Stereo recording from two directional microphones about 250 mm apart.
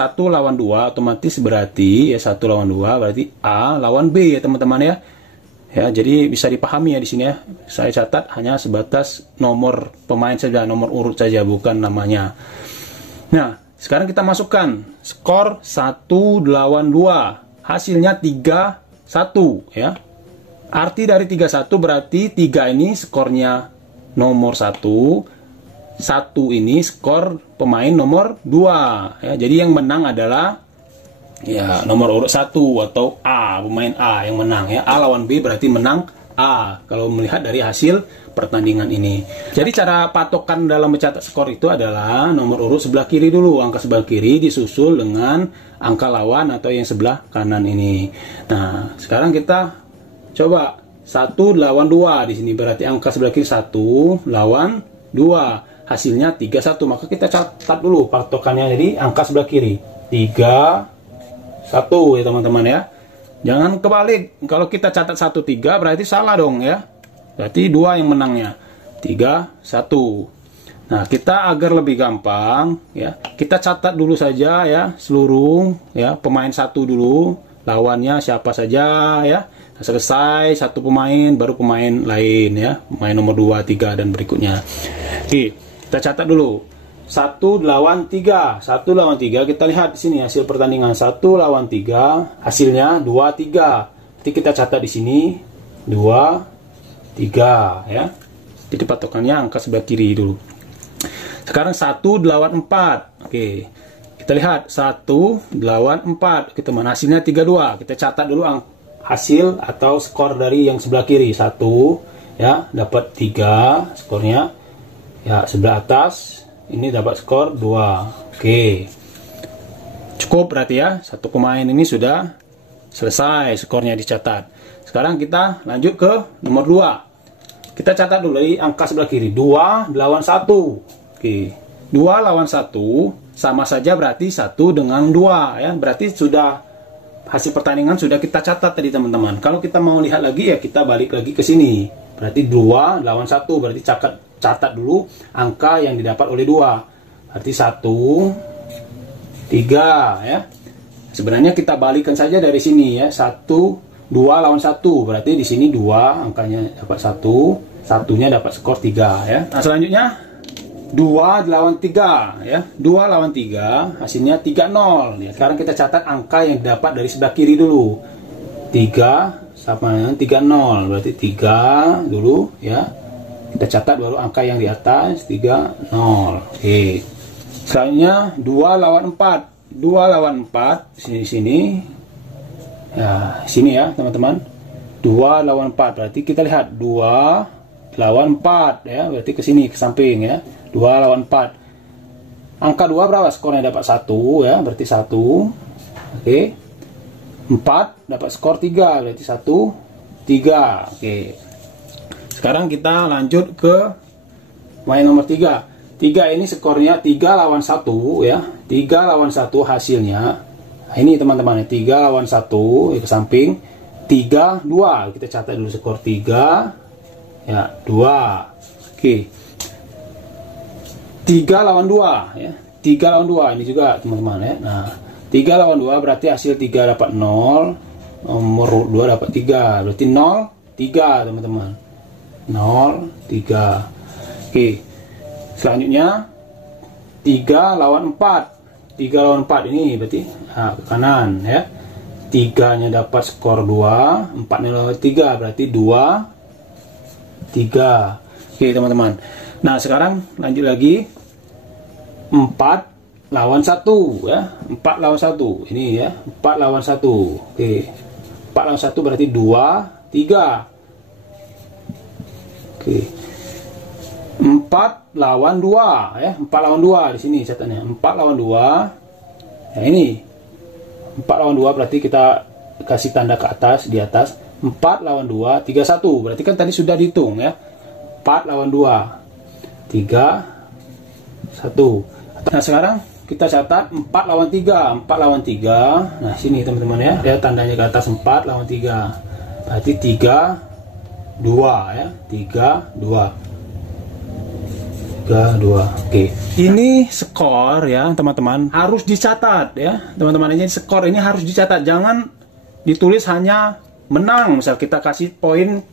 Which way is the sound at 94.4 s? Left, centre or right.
Right.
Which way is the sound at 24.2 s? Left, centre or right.
Right.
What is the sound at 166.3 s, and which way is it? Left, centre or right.
Speech, right.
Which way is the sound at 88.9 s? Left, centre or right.
Right.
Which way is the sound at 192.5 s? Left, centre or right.
Right.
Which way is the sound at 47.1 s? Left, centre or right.
Right.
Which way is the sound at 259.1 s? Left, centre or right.
Right.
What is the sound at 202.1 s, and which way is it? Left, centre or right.
Speech, right.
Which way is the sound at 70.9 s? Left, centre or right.
Right.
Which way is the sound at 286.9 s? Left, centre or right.
Right.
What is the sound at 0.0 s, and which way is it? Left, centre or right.
Speech, right.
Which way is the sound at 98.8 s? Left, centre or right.
Right.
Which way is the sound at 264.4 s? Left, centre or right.
Right.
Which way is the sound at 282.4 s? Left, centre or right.
Right.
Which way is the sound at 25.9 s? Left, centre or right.
Right.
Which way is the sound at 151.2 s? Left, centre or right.
Right.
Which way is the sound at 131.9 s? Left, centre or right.
Right.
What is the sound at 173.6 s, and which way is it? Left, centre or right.
Speech, right.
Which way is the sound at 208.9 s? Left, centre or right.
Right.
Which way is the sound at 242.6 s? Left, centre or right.
Right.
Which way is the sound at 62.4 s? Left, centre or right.
Right.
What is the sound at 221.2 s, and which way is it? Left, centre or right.
Speech, right.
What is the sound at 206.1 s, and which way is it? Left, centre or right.
Speech, right.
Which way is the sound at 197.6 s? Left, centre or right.
Right.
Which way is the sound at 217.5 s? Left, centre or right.
Right.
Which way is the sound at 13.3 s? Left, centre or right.
Right.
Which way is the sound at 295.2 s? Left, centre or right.
Right.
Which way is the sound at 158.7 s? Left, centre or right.
Right.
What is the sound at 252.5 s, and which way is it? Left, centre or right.
Speech, right.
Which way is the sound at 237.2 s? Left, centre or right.
Right.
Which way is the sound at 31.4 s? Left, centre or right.
Right.